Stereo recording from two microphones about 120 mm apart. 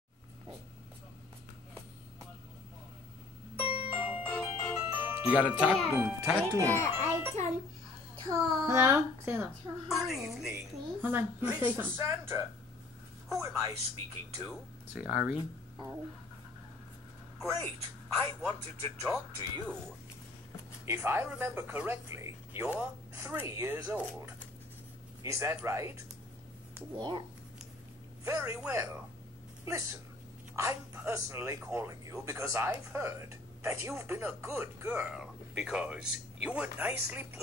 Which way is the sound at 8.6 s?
25° right (ahead or behind).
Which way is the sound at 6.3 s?
15° left (ahead or behind).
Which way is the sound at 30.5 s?
25° right (ahead or behind).